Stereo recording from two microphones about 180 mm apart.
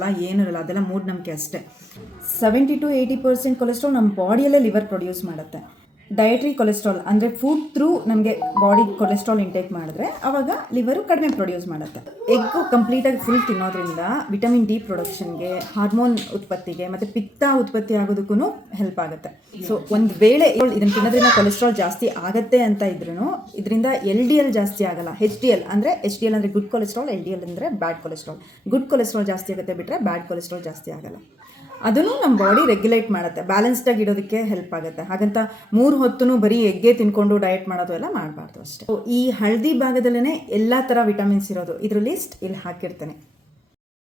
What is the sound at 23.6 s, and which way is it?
A woman's voice, 20° right (ahead or behind).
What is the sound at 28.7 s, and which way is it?
A woman's voice, 15° right (ahead or behind).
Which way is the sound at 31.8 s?
20° right (ahead or behind).